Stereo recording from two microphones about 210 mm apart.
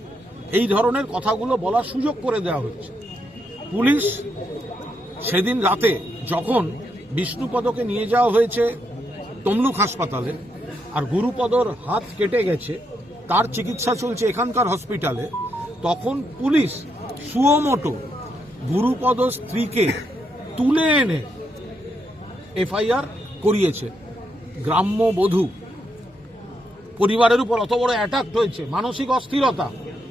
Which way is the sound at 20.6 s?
5° right (ahead or behind).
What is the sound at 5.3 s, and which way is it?
A man's voice, 10° right (ahead or behind).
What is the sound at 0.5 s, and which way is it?
A man's voice, 10° right (ahead or behind).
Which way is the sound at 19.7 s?
30° right (ahead or behind).